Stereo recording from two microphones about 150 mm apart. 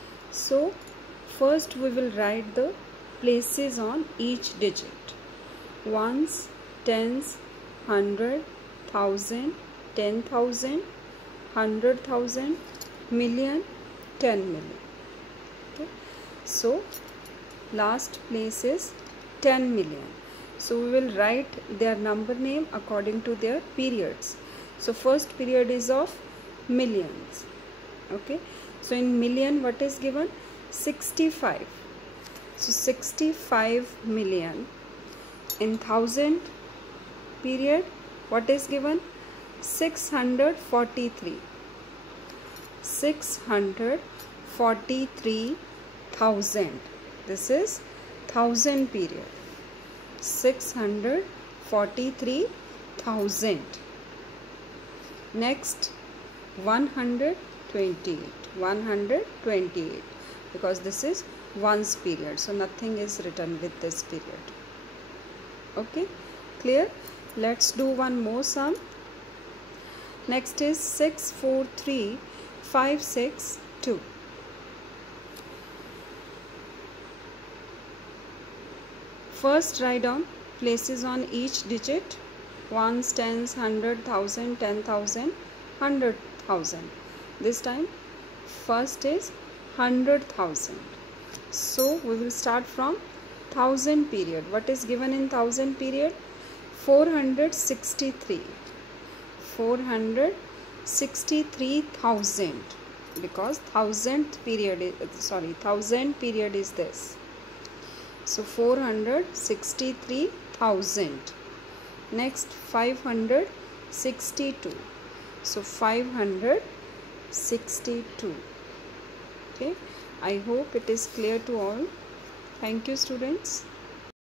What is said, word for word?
So first we will write the places on each digit. Ones, tens, hundred, thousand, ten thousand, hundred thousand, million, ten million. Okay. So last place is ten million. So we will write their number name according to their periods. So first period is of millions. Okay. So in million what is given? sixty-five. So sixty-five million. In thousand period what is given? six hundred forty-three. six hundred forty-three thousand. This is thousand period. six hundred forty-three thousand. Next one hundred twenty-eight. one hundred twenty-eight, because this is ones period, so nothing is written with this period. Okay, clear? Let's do one more sum. Next is six four three five six two. First write down places on each digit. Ones, tens, hundred, thousand, ten thousand, hundred thousand. This time first is hundred thousand. So we will start from thousand period. What is given in thousand period? four hundred sixty-three. four hundred sixty-three thousand, because thousandth period is, sorry, thousand period is this. So four hundred sixty-three thousand. Next five hundred sixty-two. So five hundred sixty-two. Okay, I hope it is clear to all. Thank you, students.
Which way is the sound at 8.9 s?
15° left (ahead or behind).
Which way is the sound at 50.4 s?
20° left (ahead or behind).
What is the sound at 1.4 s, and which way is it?
A woman's voice, 15° left (ahead or behind).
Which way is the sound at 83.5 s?
30° left (ahead or behind).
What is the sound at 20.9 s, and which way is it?
Speech, 15° left (ahead or behind).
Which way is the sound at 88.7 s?
20° left (ahead or behind).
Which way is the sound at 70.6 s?
15° left (ahead or behind).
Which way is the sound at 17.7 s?
20° left (ahead or behind).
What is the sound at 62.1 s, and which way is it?
Speech, 15° left (ahead or behind).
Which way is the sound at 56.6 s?
25° left (ahead or behind).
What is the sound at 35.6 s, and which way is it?
Speech, 15° left (ahead or behind).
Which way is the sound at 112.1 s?
20° left (ahead or behind).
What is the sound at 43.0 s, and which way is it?
A woman's voice, 15° left (ahead or behind).